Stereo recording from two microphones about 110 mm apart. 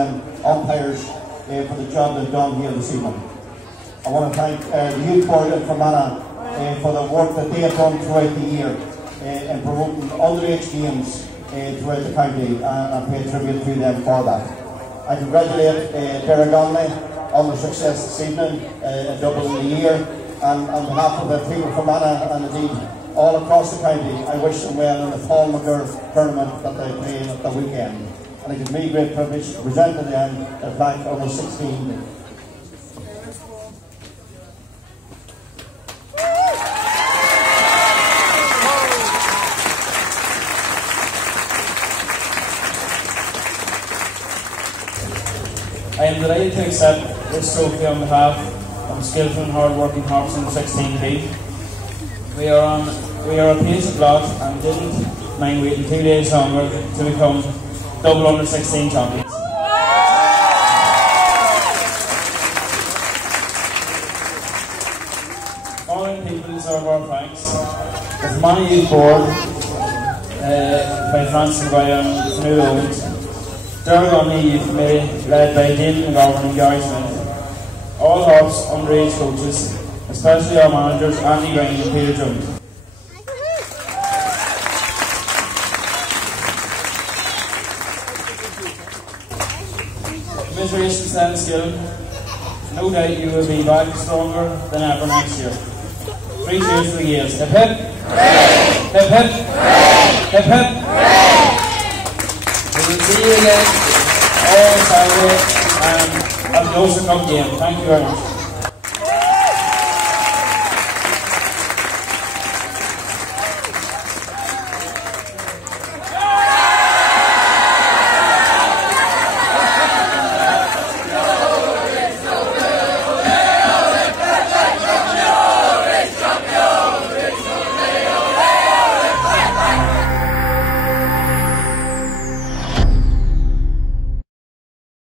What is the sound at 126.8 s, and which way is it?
Crowd, 30° right (ahead or behind).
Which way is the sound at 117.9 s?
30° right (ahead or behind).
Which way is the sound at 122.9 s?
35° right (ahead or behind).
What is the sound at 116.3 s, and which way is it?
Crowd, 30° right (ahead or behind).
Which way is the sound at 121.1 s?
25° right (ahead or behind).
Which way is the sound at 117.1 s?
35° right (ahead or behind).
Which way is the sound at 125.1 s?
20° right (ahead or behind).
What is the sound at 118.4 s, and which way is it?
Run, 30° right (ahead or behind).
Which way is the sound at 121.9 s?
30° right (ahead or behind).